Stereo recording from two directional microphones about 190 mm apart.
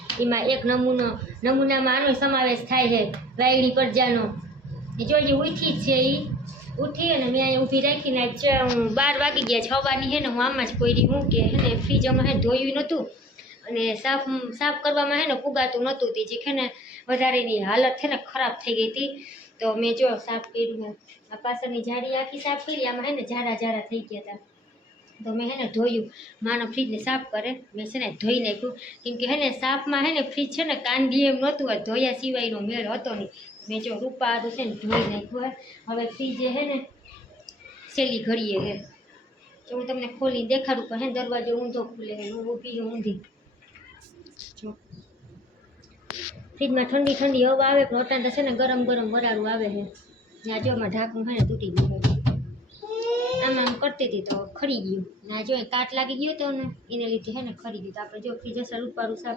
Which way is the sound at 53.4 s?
35° right (ahead or behind).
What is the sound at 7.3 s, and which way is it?
A woman's voice, 50° right (ahead or behind).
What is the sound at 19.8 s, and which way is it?
A woman's voice, centre (ahead or behind).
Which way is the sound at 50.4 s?
30° right (ahead or behind).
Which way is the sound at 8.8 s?
5° right (ahead or behind).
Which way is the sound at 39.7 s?
Centre (ahead or behind).